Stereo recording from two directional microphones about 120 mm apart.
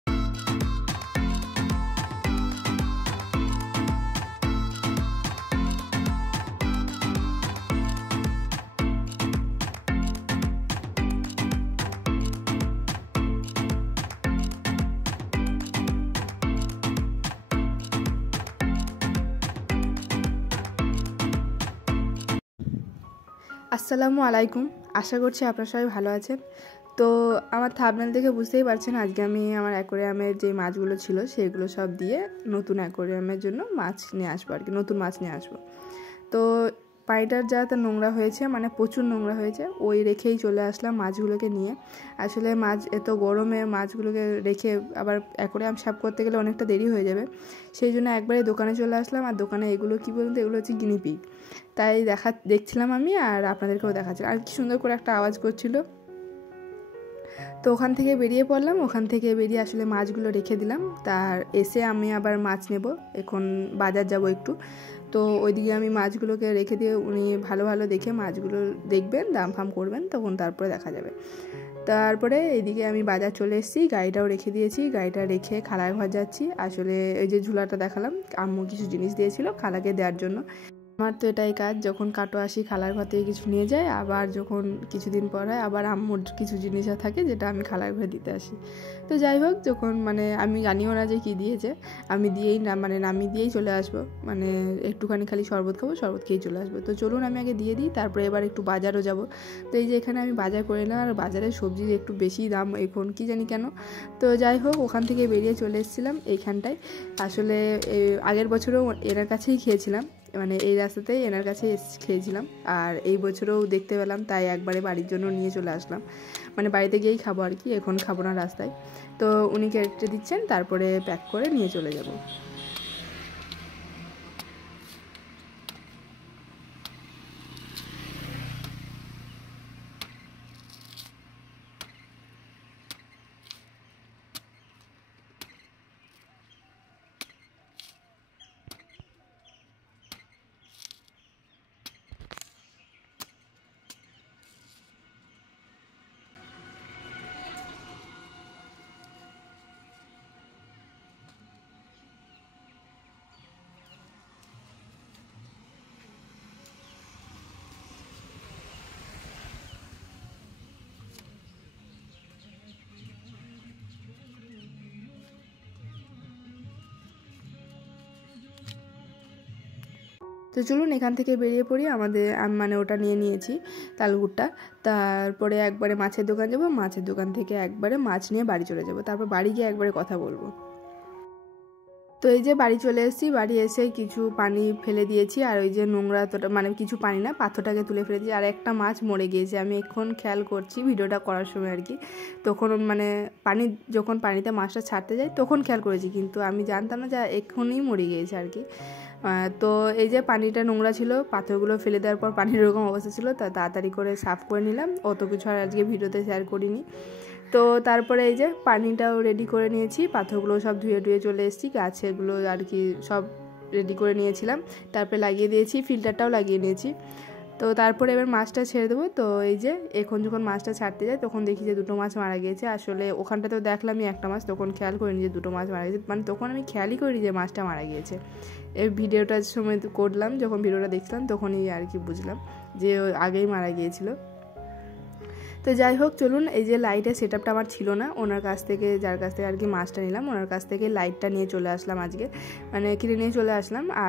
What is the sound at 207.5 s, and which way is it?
A woman's voice, 20° left (ahead or behind).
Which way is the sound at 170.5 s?
25° left (ahead or behind).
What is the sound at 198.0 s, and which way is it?
Speech, 30° left (ahead or behind).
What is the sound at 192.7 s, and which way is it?
Speech, 10° left (ahead or behind).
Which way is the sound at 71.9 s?
25° left (ahead or behind).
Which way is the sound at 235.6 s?
25° left (ahead or behind).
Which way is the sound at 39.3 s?
25° left (ahead or behind).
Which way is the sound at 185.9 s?
15° left (ahead or behind).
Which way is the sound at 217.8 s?
40° left (ahead or behind).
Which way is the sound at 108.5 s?
25° left (ahead or behind).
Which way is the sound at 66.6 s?
30° left (ahead or behind).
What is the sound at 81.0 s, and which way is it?
Speech, 35° left (ahead or behind).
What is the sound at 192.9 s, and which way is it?
A woman's voice, 20° left (ahead or behind).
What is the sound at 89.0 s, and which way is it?
A woman's voice, 35° left (ahead or behind).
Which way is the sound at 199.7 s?
25° left (ahead or behind).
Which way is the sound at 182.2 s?
35° left (ahead or behind).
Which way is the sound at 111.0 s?
35° left (ahead or behind).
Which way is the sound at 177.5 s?
40° left (ahead or behind).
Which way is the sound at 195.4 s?
20° left (ahead or behind).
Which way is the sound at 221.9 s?
25° left (ahead or behind).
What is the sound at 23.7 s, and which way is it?
Speech, 30° left (ahead or behind).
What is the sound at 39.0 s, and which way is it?
Speech, 15° left (ahead or behind).